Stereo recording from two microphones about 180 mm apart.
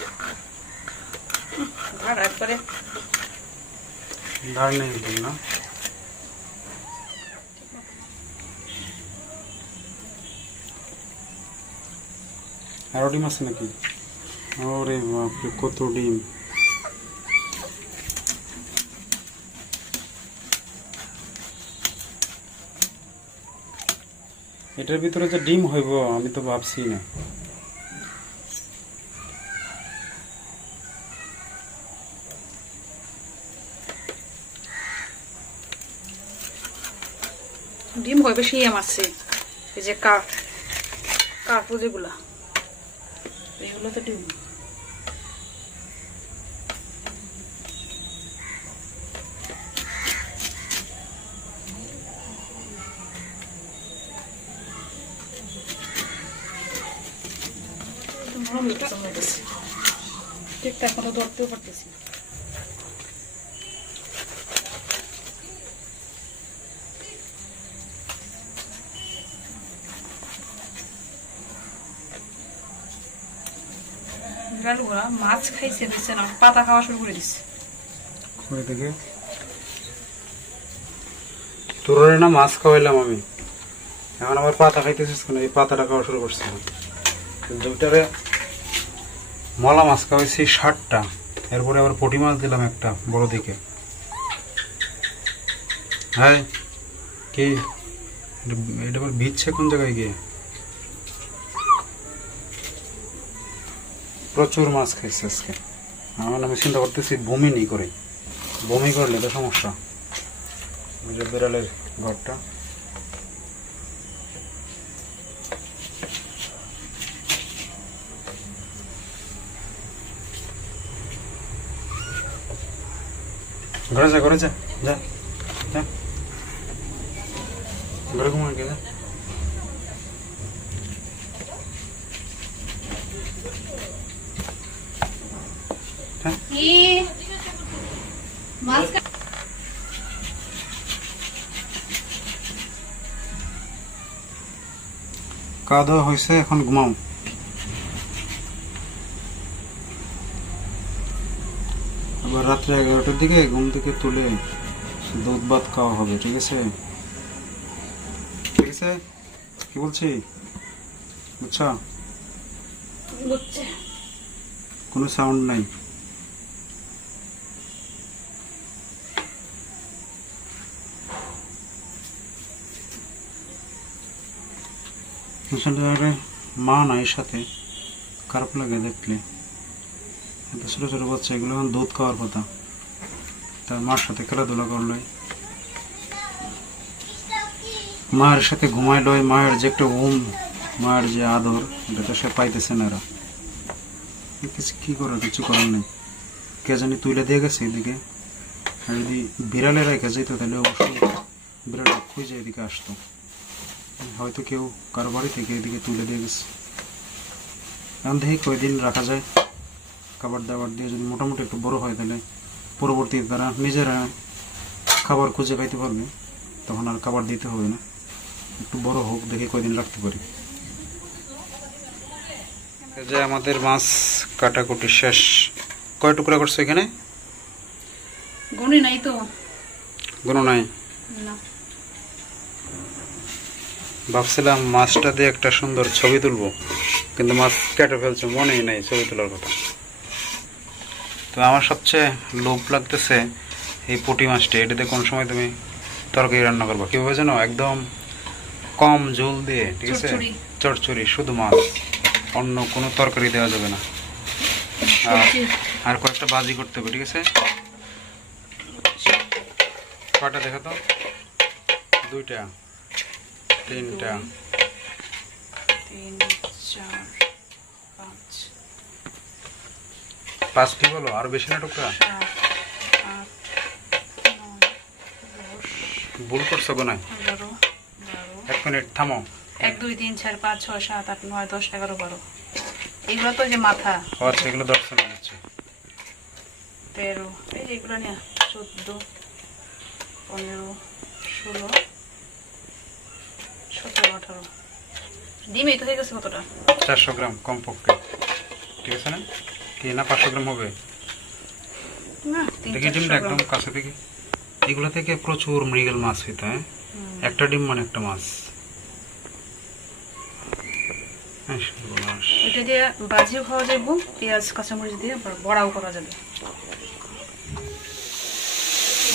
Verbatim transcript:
ধার করে ধার নেই না আরো ডিম আছে নাকি? ওরে বাপরে কত ডিম! এটার ভিতরে যে ডিম হইব আমি তো ভাবছি না। ডিম হইবে সেই আছে এই যে কাপ কাপু যেগুলা এগুলো তো ডিম। কেকটা এখনো ধরতেও পারতেছি। মাছ খাইছে দিচ্ছে না, পাতা খাওয়া শুরু করে দিচ্ছে। তোর না মাছ খাওয়াইলাম আমি, এখন আবার পাতা খাইতেছিস কেন? এই পাতাটা খাওয়া শুরু করছে। দুইটারে মলা মাছ খাওয়াইছি ষাটটা, এরপরে আবার পটি মাছ দিলাম একটা বড় দিকে। হ্যাঁ কি এটা আবার ভিজছে কোন জায়গায় গিয়ে? প্রচুর মাছ খাইছে আজকে। আমার আমি চিন্তা করতেছি বমি নেই করে, বমি করলে তো সমস্যা। ওই যে বিড়ালের ঘরটা ঘরে যা, ঘরে যা, যা যা ঘরে ঘুমায় গে যা। খাওয়া দাওয়া হয়েছে, এখন ঘুমাও। আবার রাত্রে এগারোটার দিকে ঘুম থেকে তুলে দুধ ভাত খাওয়া হবে, ঠিক আছে? ঠিক আছে কি বলছি? আচ্ছা বুঝছে কোনো সাউন্ড নাই আসলে মা নাই সাথে খারাপ লাগে দেখলে এত ছোটো ছোটো বাচ্চা এগুলো এখন দুধ খাওয়ার কথা তার মার সাথে খেলাধুলা করলো মায়ের সাথে ঘুমাইলো মায়ের যে একটা ঘুম মায়ের যে আদর এটা তো সে পাইতেছে না এরা কিছু কী করার কিছু করার নেই কে জানি তুলে দিয়ে গেছে এদিকে আর যদি বিড়ালে রেখে যেত তাহলে অবশ্যই বিড়াল খুঁজে এদিকে আসতো হয়তো কেউ কারো বাড়ি থেকে এদিকে তুলে দিয়ে গেছে এখন দেখি কয়দিন রাখা যায় খাবার দাবার দিয়ে যদি মোটামুটি একটু বড়ো হয় তাহলে পরবর্তীতে তারা নিজেরা খাবার খুঁজে খাইতে পারবে তখন আর খাবার দিতে হবে না একটু বড় হোক দেখে কয়দিন রাখতে পারি যে আমাদের মাছ কাটাকুটি শেষ কয় টুকরা করছো এখানে গনে নাই তো গনো নাই না ভাবছিলাম মাছটা দিয়ে একটা সুন্দর ছবি তুলবো কিন্তু মাছ কেটে ফেলছে মনেই নাই ছবি তোলার কথা তো আমার সবচেয়ে লোভ লাগতেছে এই পুঁটি মাছটা এটাতে কোন সময় তুমি তরকারি রান্না করবা কীভাবে জানো একদম কম ঝোল দিয়ে ঠিক আছে চচ্চড়ি শুধু মাছ অন্য কোনো তরকারি দেওয়া যাবে না আর কয়েকটা ভাজি করতে হবে ঠিক আছে কয়টা দেখা তো দুইটা তিনটা তিন চার পাঁচ পাঁচ কি বলো আর বেশি না টুকরা ভুল করছো গোনায় এক মিনিট থামো এক দুই তিন চার পাঁচ ছয় সাত আট নয় দশ এগারো বারো এগুলো তো যে মাথা আচ্ছা এগুলো দশ জন হচ্ছে তেরো এই এগুলো নিয়ে চোদ্দ পনেরো ষোলো সতেরো আঠারো ডিম এই তো হয়ে গেছে কতটা চারশো গ্রাম কমপক্ষে ঠিক আছে না কি না পাঁচশো গ্রাম হবে না দেখি ডিমটা একদম কাছে থেকে এগুলো থেকে প্রচুর মৃগেল মাছ হইতো হ্যাঁ একটা ডিম মানে একটা মাছ এটা দিয়ে ভাজিও খাওয়া যাবে পেঁয়াজ কাঁচামরিচ দিয়ে বড়াও করা যাবে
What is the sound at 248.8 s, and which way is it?
Speech, 10° left (ahead or behind).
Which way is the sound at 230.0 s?
5° left (ahead or behind).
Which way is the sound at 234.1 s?
Centre (ahead or behind).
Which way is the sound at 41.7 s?
15° left (ahead or behind).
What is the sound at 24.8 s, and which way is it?
Speech, 30° right (ahead or behind).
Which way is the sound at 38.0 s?
Centre (ahead or behind).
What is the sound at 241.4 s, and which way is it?
Speech, 5° left (ahead or behind).